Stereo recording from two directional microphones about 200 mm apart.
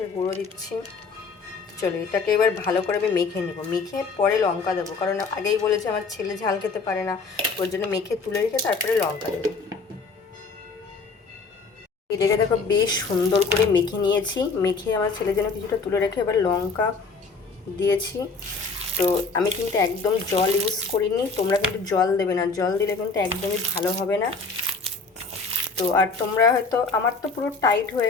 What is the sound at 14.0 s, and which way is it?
A woman's voice, 20° left (ahead or behind).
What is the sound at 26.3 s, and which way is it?
A woman's voice, 15° left (ahead or behind).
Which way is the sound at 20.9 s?
30° left (ahead or behind).